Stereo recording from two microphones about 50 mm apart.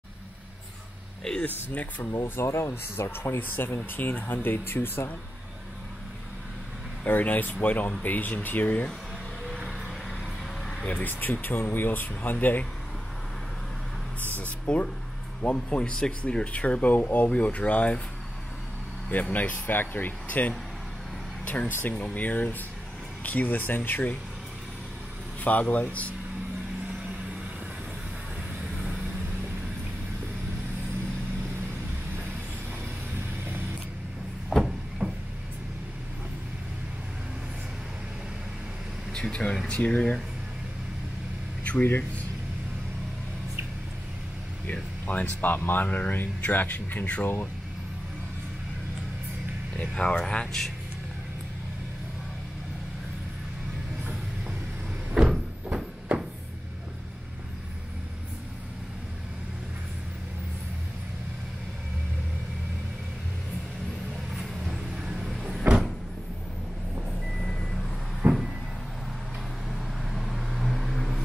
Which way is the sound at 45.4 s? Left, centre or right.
Left.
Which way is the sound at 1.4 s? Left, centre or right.
Left.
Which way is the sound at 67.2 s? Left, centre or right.
Centre.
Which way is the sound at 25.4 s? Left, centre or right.
Left.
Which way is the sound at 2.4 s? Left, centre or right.
Left.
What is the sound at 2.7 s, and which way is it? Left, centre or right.
Speech, left.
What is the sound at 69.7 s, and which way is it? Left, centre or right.
Vehicle, centre.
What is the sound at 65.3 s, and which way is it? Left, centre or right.
Vehicle, centre.